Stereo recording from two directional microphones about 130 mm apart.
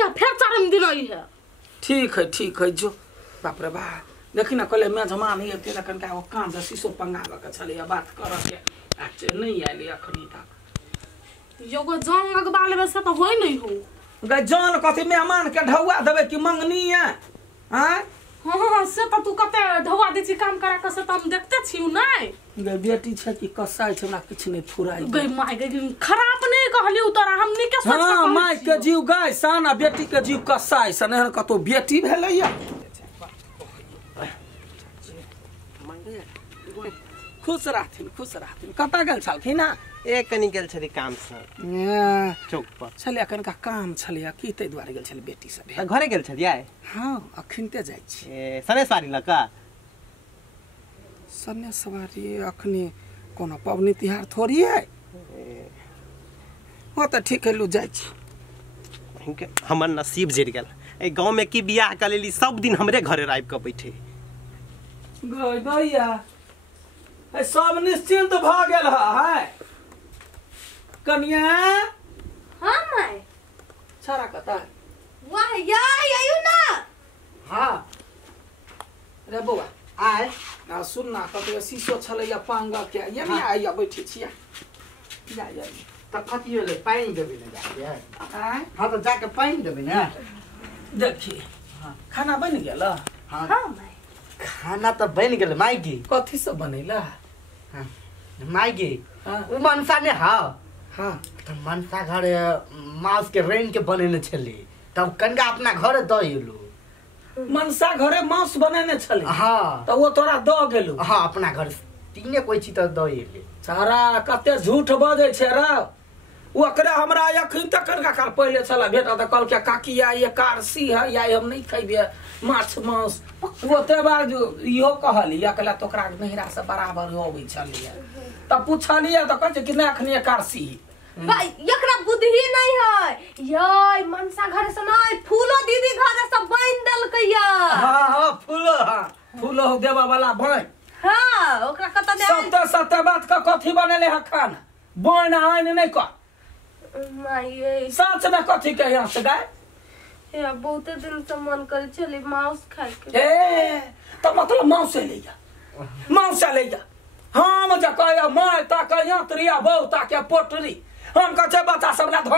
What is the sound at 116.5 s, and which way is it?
Speech, 20° left (ahead or behind).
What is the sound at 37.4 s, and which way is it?
Speech, 10° left (ahead or behind).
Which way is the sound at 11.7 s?
10° left (ahead or behind).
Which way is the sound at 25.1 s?
5° left (ahead or behind).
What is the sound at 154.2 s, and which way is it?
Speech, 15° left (ahead or behind).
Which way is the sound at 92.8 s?
10° left (ahead or behind).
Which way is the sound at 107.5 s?
20° left (ahead or behind).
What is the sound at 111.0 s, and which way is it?
Speech, 5° left (ahead or behind).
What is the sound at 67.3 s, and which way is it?
A man's voice, 15° left (ahead or behind).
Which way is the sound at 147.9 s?
15° left (ahead or behind).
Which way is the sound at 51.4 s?
10° left (ahead or behind).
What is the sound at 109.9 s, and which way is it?
Speech, 20° left (ahead or behind).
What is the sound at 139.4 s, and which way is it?
Speech, 15° left (ahead or behind).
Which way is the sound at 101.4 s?
5° left (ahead or behind).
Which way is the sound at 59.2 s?
5° left (ahead or behind).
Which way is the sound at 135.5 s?
5° right (ahead or behind).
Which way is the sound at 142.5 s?
15° left (ahead or behind).